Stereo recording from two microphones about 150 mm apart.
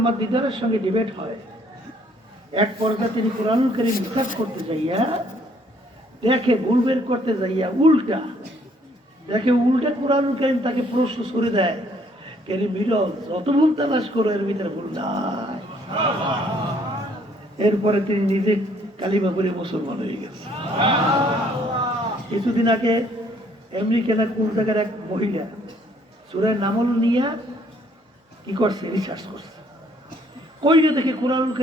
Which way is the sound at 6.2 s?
35° right (ahead or behind).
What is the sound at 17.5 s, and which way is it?
A man's voice, 40° right (ahead or behind).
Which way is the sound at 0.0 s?
35° right (ahead or behind).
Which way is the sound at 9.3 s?
35° right (ahead or behind).